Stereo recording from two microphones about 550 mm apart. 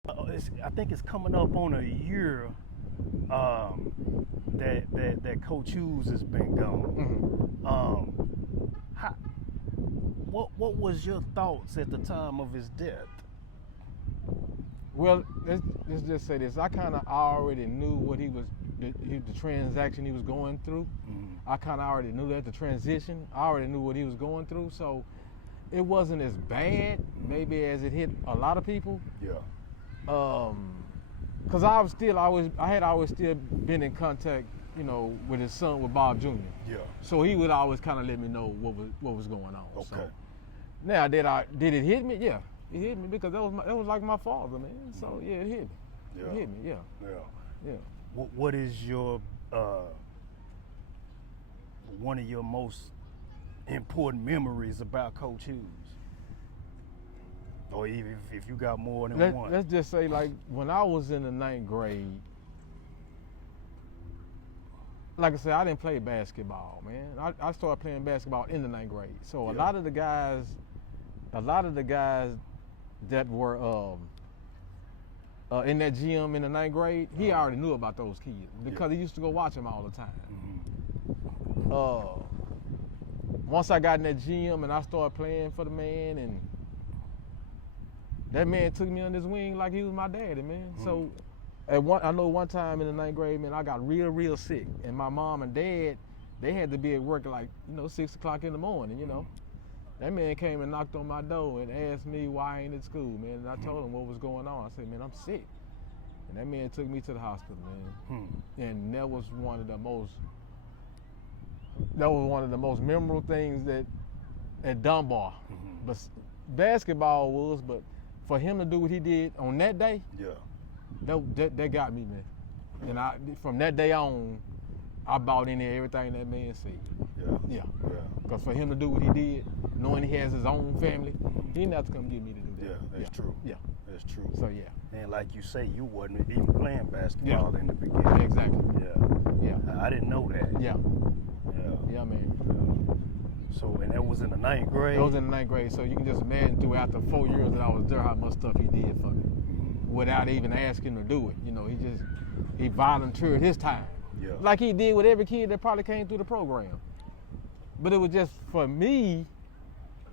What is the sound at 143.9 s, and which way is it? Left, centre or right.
Speech, right.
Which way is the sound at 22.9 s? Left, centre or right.
Left.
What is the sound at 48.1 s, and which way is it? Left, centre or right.
Speech, right.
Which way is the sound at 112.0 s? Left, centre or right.
Left.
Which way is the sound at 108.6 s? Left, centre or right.
Left.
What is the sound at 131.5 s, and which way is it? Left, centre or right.
Speech, left.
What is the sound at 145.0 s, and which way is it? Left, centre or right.
Speech, left.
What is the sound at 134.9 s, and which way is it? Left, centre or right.
Speech, right.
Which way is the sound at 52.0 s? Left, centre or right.
Right.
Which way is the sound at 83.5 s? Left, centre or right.
Left.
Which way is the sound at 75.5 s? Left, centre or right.
Left.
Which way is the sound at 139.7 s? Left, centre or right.
Right.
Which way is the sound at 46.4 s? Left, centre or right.
Left.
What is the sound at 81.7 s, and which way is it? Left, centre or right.
Speech, left.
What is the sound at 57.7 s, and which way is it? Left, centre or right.
A man's voice, right.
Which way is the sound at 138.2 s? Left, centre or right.
Left.